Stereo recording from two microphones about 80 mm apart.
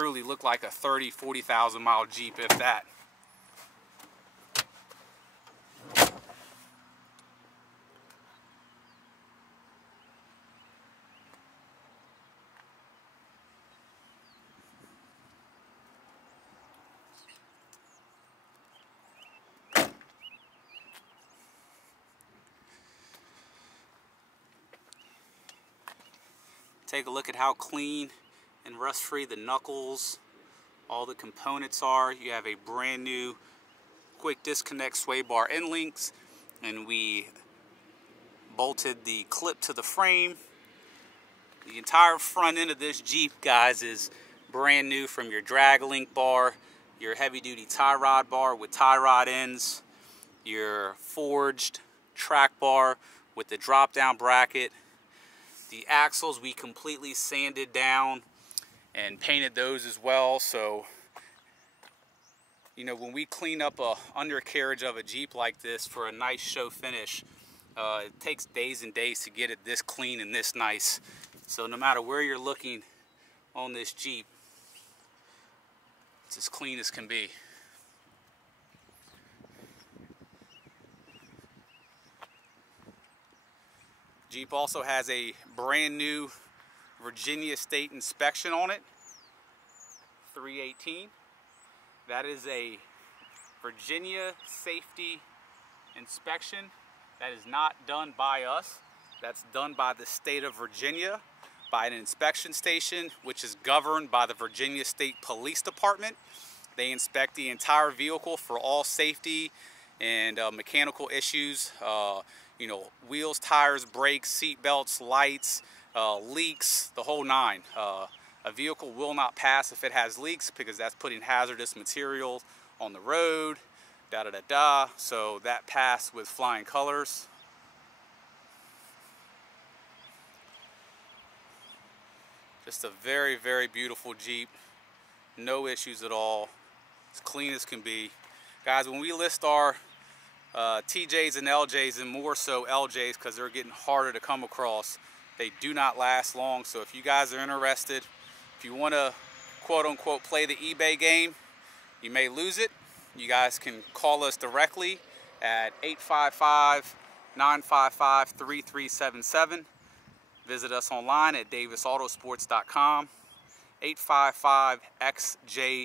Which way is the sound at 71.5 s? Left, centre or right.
Centre.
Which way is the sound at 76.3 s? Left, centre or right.
Centre.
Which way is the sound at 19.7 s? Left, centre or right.
Left.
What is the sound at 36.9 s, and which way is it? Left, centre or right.
Speech, left.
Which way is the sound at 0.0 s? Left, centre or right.
Right.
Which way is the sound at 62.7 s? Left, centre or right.
Centre.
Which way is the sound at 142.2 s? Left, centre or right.
Centre.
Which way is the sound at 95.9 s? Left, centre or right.
Centre.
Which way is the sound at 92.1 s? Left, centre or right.
Right.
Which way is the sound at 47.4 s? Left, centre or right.
Centre.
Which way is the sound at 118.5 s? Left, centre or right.
Centre.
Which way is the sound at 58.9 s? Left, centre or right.
Centre.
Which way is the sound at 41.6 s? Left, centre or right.
Centre.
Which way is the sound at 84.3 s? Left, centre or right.
Centre.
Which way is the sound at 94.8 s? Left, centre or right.
Centre.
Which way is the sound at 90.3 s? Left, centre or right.
Centre.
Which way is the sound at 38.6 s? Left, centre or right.
Left.